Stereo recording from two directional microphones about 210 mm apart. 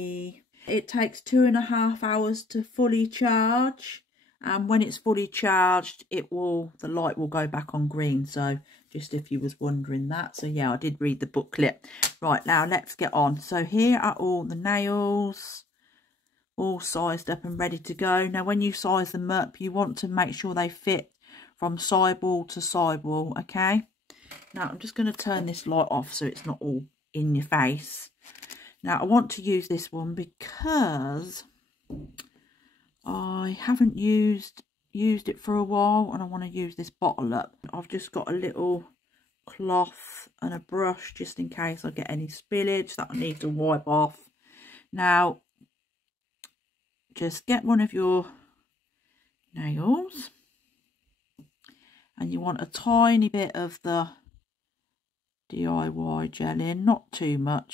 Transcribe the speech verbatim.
It takes two and a half hours to fully charge, and when it's fully charged, it will the light will go back on green. So just if you was wondering that. So yeah, I did read the booklet. Right, now let's get on. So here are all the nails, all sized up and ready to go. Now when you size them up, you want to make sure they fit from sidewall to sidewall, okay? Now I'm just going to turn this light off so it's not all in your face. Now I want to use this one because I haven't used used it for a while and I want to use this bottle up. I've just got a little cloth and a brush just in case I get any spillage that I need to wipe off. Now just get one of your nails and you want a tiny bit of the D I Y gel in, not too much.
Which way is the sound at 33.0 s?
20° left (ahead or behind).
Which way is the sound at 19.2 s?
15° left (ahead or behind).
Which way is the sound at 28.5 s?
15° left (ahead or behind).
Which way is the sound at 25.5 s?
30° left (ahead or behind).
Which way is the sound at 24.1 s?
5° right (ahead or behind).